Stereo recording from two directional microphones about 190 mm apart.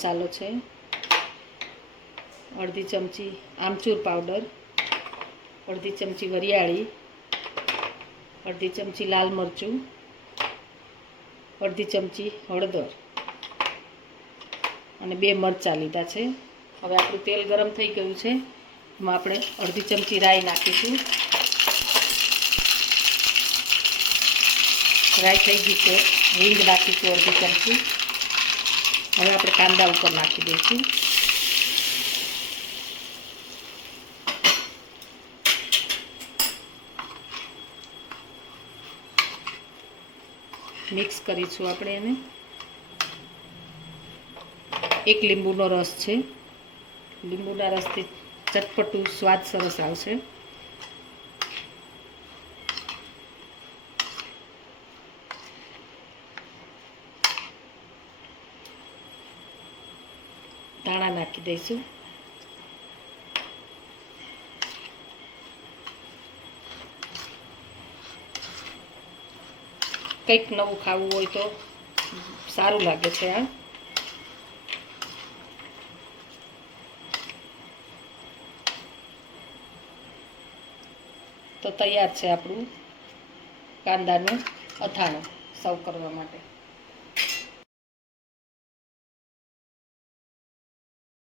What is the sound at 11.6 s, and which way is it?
Speech, 45° right (ahead or behind).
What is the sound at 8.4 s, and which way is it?
Speech, 50° right (ahead or behind).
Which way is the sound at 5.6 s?
50° right (ahead or behind).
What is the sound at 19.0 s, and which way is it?
Speech, 45° right (ahead or behind).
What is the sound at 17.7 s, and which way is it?
Speech, 65° right (ahead or behind).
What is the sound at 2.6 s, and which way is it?
Speech, 50° right (ahead or behind).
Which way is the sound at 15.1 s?
40° right (ahead or behind).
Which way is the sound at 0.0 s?
45° right (ahead or behind).